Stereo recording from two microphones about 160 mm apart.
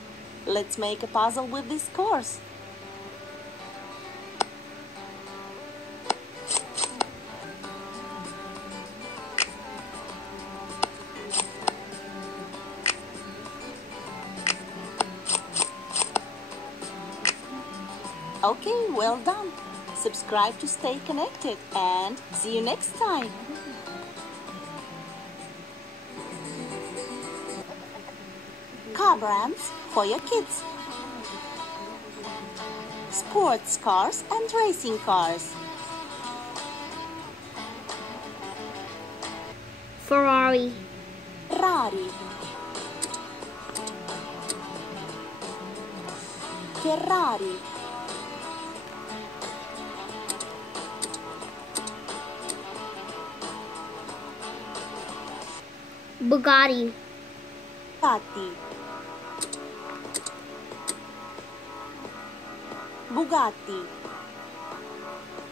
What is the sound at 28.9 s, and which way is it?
Speech, 15° left (ahead or behind).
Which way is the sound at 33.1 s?
15° left (ahead or behind).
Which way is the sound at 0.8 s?
10° left (ahead or behind).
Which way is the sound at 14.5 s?
15° left (ahead or behind).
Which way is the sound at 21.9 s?
15° left (ahead or behind).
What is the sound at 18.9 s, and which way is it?
Speech, 15° left (ahead or behind).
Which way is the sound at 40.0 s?
5° right (ahead or behind).